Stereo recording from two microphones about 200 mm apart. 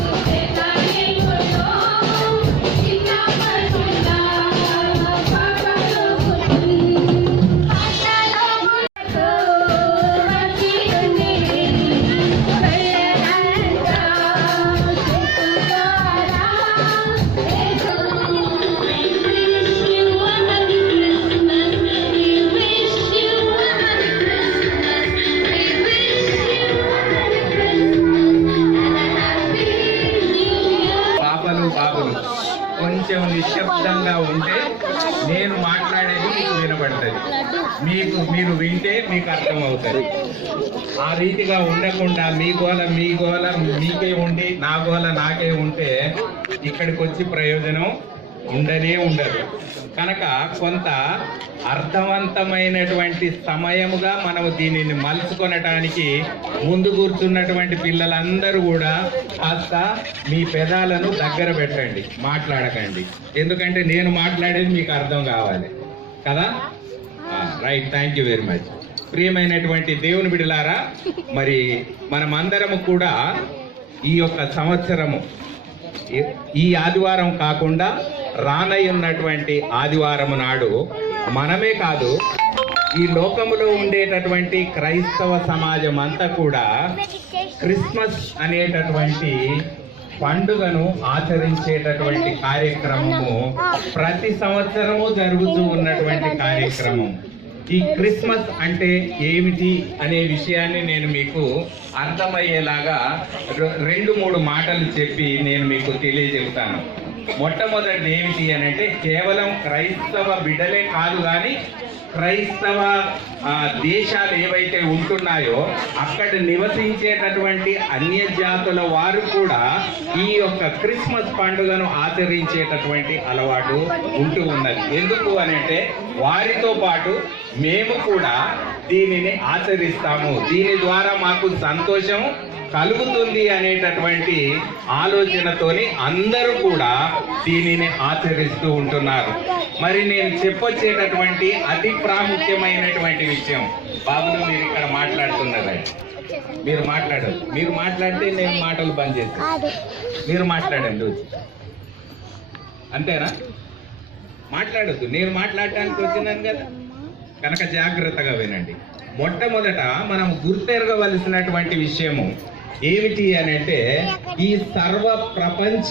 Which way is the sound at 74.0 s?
10° right (ahead or behind).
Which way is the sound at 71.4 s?
35° right (ahead or behind).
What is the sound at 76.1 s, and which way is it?
A man's voice, centre (ahead or behind).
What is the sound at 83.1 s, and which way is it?
A man's voice, 10° right (ahead or behind).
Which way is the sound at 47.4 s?
45° right (ahead or behind).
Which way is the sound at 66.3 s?
40° right (ahead or behind).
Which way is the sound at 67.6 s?
35° right (ahead or behind).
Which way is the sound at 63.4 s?
50° right (ahead or behind).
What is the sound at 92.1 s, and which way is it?
A man's voice, 30° left (ahead or behind).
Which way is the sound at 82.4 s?
40° right (ahead or behind).